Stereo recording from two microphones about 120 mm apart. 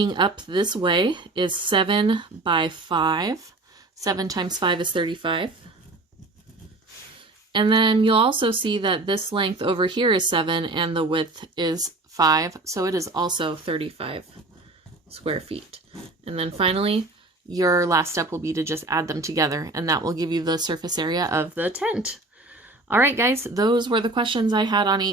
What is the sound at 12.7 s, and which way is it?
A woman's voice, 25° right (ahead or behind).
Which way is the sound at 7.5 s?
40° right (ahead or behind).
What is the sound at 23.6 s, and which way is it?
Speech, 40° right (ahead or behind).